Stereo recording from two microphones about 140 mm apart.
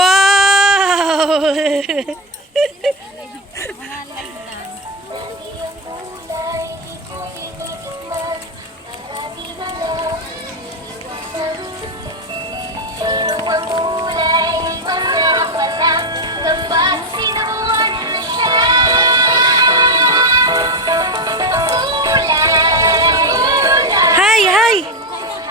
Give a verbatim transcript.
Wow!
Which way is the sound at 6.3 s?
25° right (ahead or behind).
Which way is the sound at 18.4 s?
30° right (ahead or behind).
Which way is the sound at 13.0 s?
30° right (ahead or behind).